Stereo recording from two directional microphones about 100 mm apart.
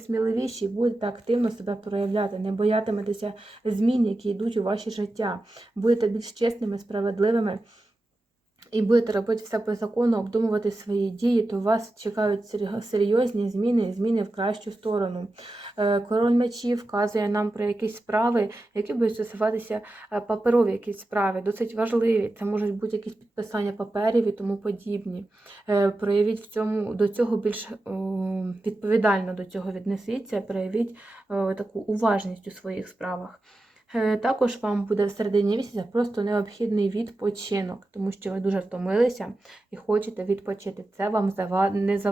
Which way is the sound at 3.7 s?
55° right (ahead or behind).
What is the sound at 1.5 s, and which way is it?
Speech, 55° right (ahead or behind).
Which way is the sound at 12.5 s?
50° right (ahead or behind).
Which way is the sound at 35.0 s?
30° right (ahead or behind).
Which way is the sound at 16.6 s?
40° right (ahead or behind).